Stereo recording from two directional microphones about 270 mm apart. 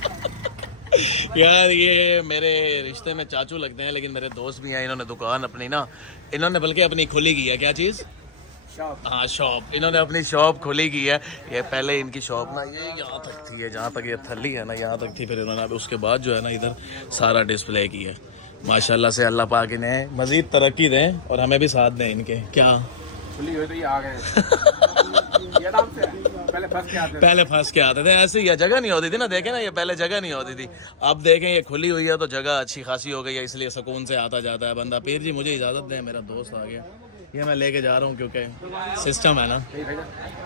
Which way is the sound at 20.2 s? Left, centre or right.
Centre.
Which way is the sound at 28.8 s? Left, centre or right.
Centre.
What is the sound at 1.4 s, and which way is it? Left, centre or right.
Speech, left.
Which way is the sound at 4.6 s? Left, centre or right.
Centre.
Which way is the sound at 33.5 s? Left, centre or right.
Left.